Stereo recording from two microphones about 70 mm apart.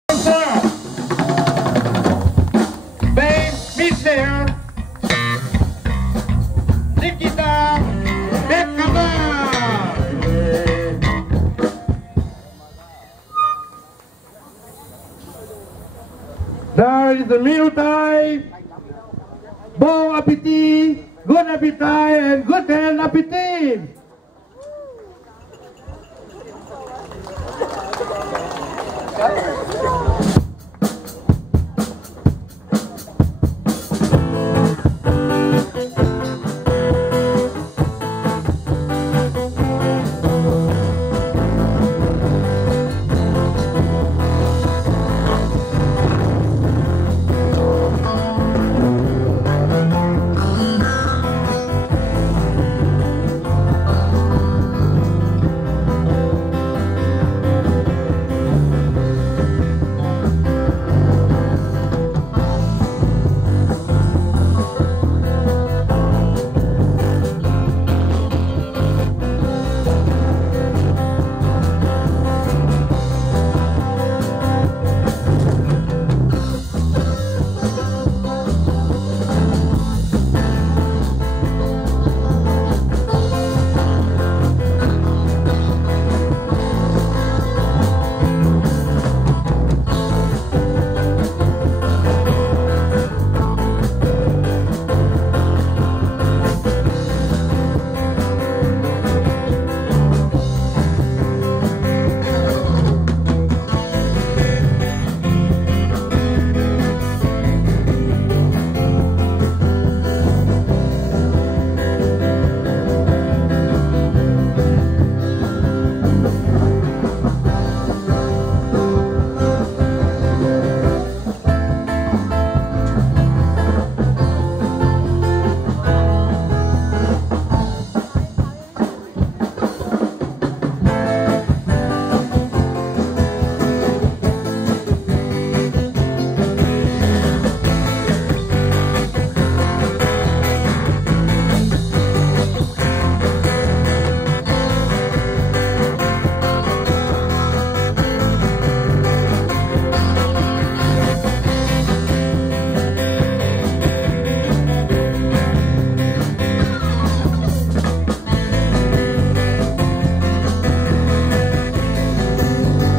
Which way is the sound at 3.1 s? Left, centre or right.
Centre.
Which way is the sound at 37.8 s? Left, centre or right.
Left.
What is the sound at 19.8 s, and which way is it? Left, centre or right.
A man's voice, left.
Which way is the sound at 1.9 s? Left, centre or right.
Centre.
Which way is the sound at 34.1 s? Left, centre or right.
Left.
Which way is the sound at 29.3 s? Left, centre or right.
Left.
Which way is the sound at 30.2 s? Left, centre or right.
Centre.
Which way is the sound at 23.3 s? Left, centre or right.
Centre.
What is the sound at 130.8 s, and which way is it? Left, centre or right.
Music, centre.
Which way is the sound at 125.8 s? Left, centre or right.
Right.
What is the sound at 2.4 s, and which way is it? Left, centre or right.
Drum, centre.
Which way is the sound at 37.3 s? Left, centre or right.
Left.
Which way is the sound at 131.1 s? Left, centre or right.
Left.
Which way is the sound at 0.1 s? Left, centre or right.
Centre.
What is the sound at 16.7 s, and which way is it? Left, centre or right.
A man's voice, left.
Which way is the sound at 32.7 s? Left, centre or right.
Centre.